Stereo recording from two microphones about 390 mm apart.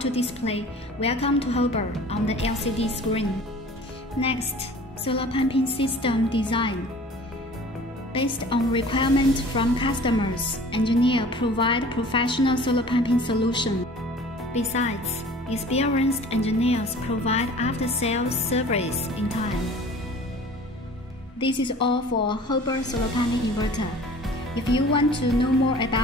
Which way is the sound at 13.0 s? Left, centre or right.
Centre.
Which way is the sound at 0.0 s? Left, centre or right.
Centre.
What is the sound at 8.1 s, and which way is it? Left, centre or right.
A woman's voice, centre.